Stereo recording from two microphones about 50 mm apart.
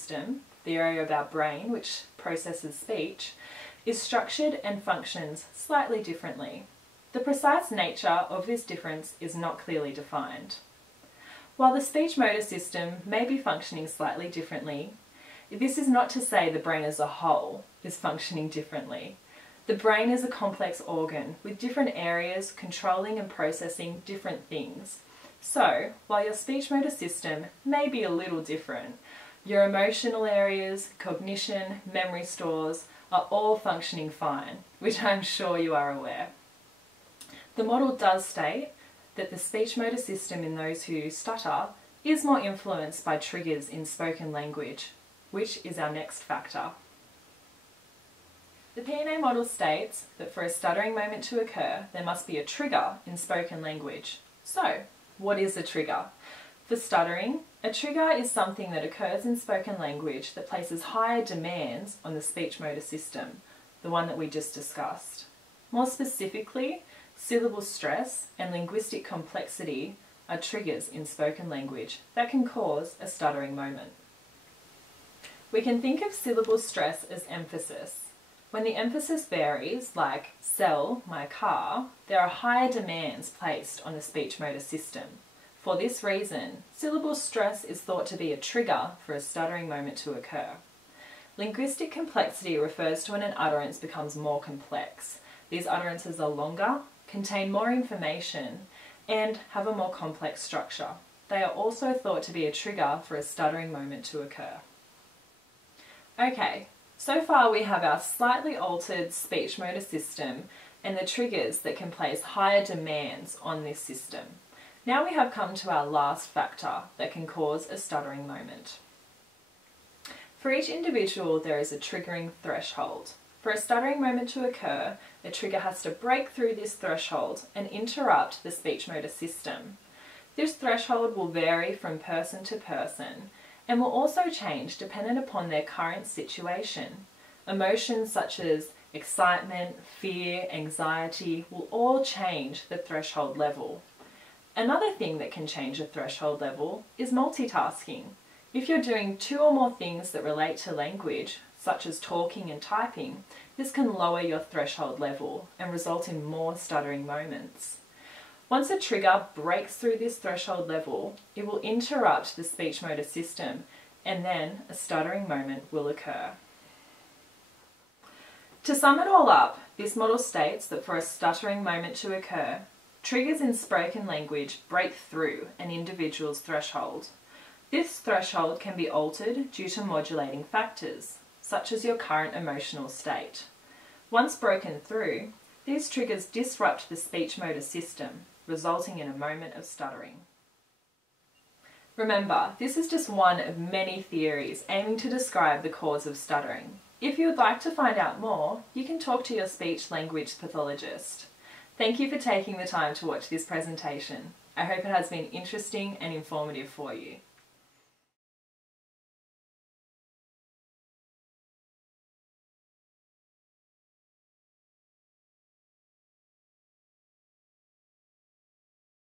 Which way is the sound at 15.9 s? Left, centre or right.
Centre.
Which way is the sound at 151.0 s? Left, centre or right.
Centre.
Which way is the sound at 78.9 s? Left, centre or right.
Centre.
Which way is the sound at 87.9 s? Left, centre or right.
Left.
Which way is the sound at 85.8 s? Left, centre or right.
Centre.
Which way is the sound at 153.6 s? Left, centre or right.
Centre.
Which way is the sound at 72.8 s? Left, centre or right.
Left.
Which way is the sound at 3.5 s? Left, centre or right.
Centre.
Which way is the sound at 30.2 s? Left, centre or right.
Centre.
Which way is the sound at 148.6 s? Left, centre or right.
Centre.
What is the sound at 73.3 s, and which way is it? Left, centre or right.
A woman's voice, centre.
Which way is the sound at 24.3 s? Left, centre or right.
Centre.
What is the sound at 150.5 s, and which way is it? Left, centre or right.
Speech, left.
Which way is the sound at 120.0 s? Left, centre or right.
Centre.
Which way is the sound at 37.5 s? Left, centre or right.
Centre.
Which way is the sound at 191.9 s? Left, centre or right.
Centre.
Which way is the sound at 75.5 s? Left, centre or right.
Centre.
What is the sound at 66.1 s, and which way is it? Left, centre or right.
A woman's voice, centre.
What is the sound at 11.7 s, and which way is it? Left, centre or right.
Speech, centre.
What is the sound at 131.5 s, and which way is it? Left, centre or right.
Speech, centre.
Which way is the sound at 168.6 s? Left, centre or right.
Left.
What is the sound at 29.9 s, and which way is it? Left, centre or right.
Speech, left.